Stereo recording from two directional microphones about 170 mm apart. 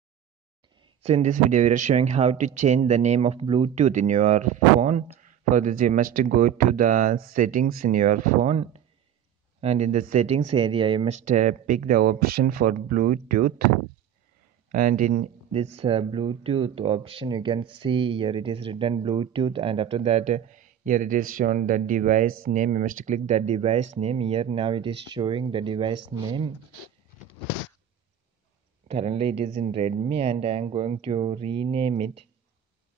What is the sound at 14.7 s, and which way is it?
Speech, 50° right (ahead or behind).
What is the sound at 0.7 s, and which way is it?
Speech, 35° right (ahead or behind).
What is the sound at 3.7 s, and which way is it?
Speech, 45° right (ahead or behind).